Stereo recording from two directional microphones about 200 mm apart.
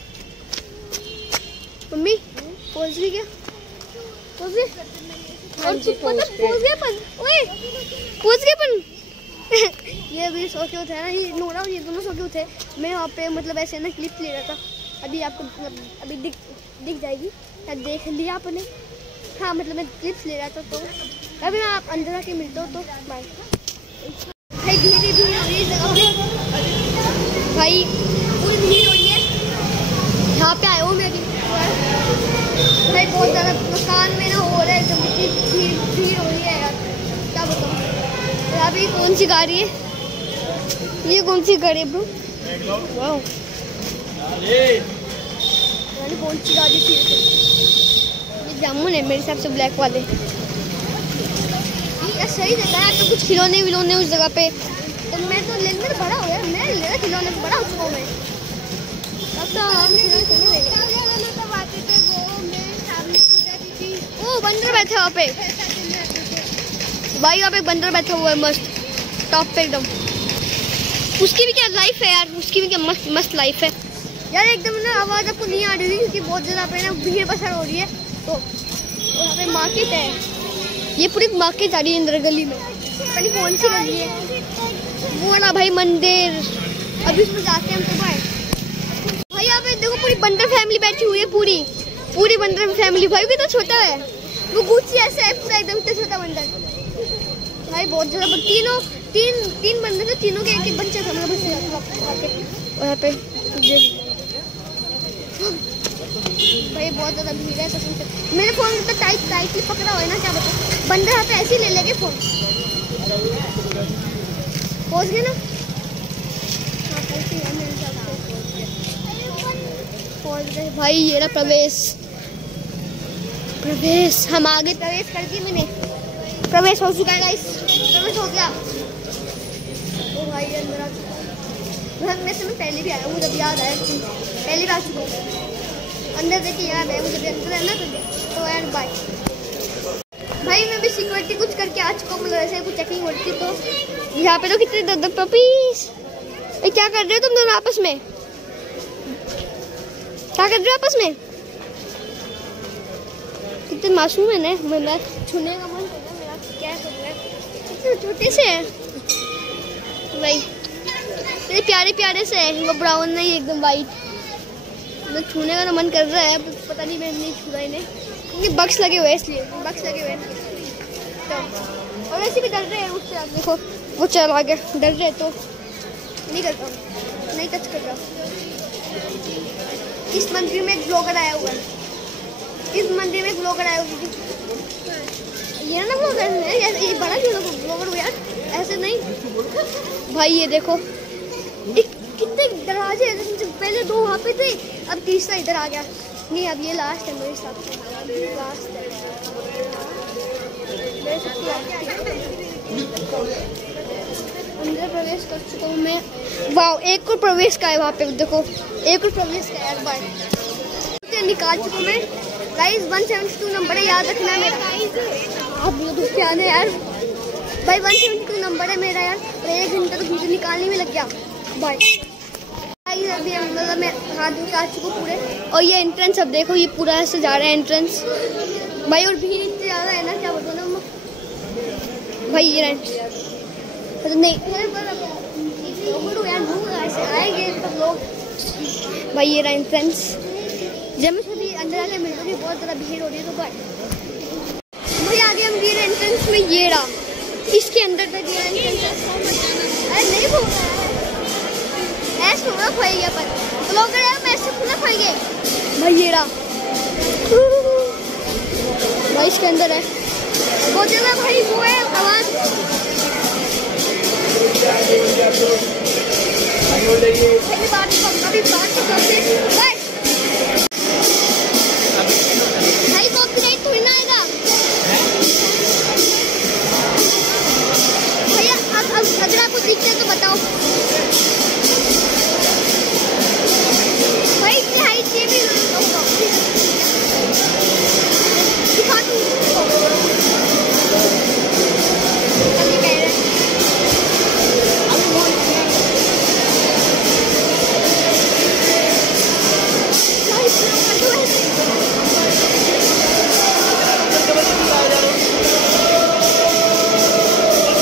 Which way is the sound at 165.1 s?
5° right (ahead or behind).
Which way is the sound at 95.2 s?
5° right (ahead or behind).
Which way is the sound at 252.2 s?
Centre (ahead or behind).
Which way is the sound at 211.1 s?
Centre (ahead or behind).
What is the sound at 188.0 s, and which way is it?
Speech, centre (ahead or behind).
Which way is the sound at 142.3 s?
Centre (ahead or behind).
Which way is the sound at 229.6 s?
5° left (ahead or behind).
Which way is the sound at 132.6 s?
Centre (ahead or behind).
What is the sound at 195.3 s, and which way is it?
Speech, 5° right (ahead or behind).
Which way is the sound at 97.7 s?
Centre (ahead or behind).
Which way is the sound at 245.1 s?
10° left (ahead or behind).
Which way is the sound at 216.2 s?
15° left (ahead or behind).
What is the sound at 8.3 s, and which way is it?
Speech, centre (ahead or behind).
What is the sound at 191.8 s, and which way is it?
Speech, centre (ahead or behind).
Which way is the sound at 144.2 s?
5° left (ahead or behind).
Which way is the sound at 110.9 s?
10° left (ahead or behind).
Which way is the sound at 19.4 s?
10° left (ahead or behind).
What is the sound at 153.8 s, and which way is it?
A child's voice, 5° right (ahead or behind).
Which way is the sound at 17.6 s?
10° left (ahead or behind).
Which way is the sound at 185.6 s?
10° left (ahead or behind).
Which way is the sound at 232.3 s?
5° right (ahead or behind).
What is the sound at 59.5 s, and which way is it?
Speech, 15° left (ahead or behind).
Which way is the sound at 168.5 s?
5° right (ahead or behind).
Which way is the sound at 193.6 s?
15° left (ahead or behind).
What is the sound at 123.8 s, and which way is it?
A child's voice, 5° right (ahead or behind).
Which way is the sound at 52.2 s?
Centre (ahead or behind).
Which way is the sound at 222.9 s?
Centre (ahead or behind).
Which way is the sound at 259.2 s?
20° left (ahead or behind).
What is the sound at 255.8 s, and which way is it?
Speech, 10° left (ahead or behind).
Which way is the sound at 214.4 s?
25° left (ahead or behind).